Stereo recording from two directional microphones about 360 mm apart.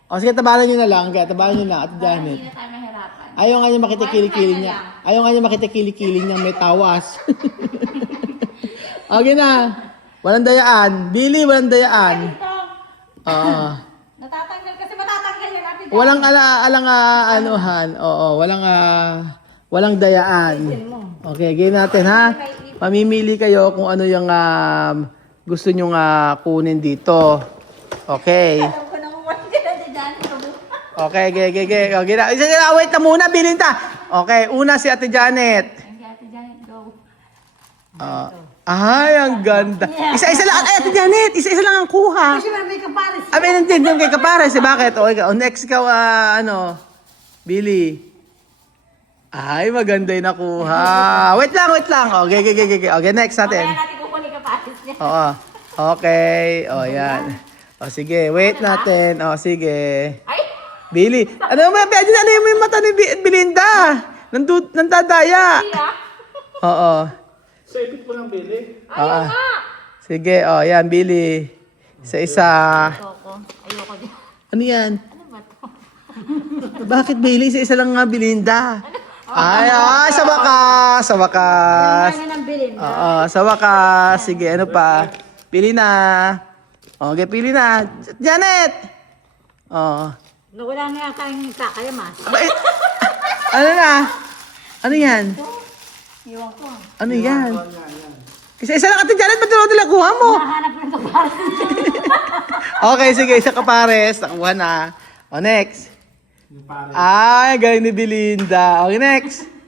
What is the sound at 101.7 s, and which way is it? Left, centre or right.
Speech, centre.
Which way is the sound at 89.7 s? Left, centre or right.
Centre.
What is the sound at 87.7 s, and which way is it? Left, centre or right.
A man's voice, centre.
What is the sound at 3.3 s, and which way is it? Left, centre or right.
Speech, centre.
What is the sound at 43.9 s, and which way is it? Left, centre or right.
Speech, centre.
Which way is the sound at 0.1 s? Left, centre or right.
Centre.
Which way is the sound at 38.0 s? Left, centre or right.
Centre.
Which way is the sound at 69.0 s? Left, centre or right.
Centre.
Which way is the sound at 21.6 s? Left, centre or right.
Centre.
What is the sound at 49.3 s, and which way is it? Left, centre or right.
Moo, centre.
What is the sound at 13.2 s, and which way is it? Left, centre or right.
Speech, centre.